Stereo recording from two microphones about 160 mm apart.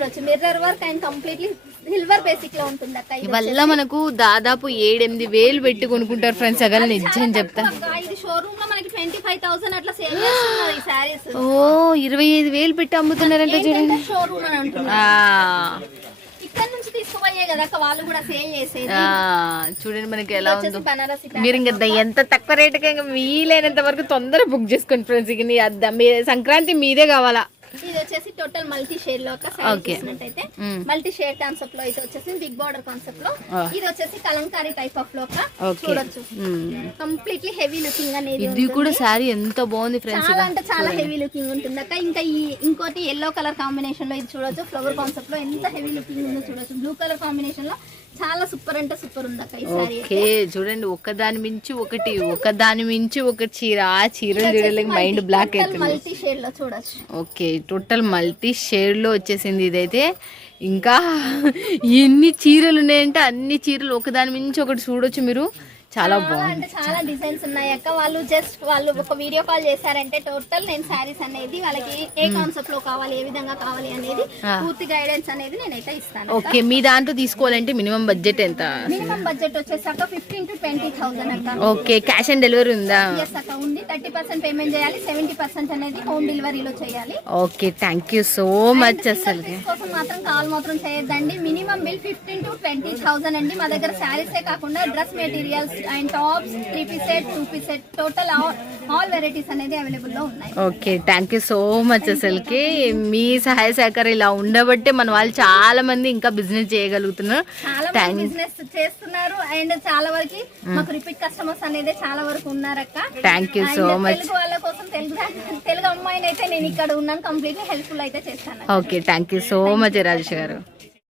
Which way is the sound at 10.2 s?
Centre (ahead or behind).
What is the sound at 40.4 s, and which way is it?
A woman's voice, 20° right (ahead or behind).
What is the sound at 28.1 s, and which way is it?
Speech, 40° right (ahead or behind).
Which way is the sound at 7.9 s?
40° right (ahead or behind).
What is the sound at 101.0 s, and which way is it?
Speech, 5° right (ahead or behind).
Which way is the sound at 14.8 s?
5° left (ahead or behind).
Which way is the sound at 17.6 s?
40° right (ahead or behind).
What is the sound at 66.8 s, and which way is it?
Speech, 40° right (ahead or behind).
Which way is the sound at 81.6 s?
10° right (ahead or behind).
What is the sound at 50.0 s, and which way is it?
A woman's voice, 5° left (ahead or behind).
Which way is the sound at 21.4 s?
Centre (ahead or behind).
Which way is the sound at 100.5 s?
10° right (ahead or behind).